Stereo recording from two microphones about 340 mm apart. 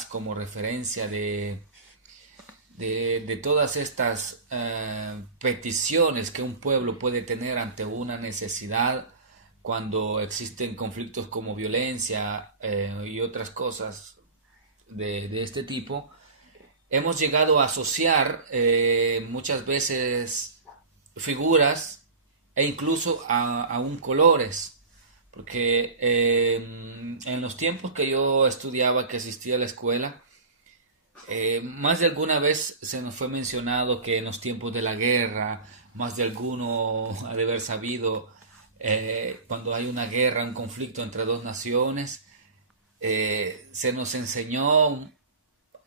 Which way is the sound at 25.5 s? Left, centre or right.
Right.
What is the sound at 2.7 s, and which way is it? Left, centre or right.
Speech, right.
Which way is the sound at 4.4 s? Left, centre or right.
Right.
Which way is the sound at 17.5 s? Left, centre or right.
Right.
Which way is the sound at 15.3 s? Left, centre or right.
Centre.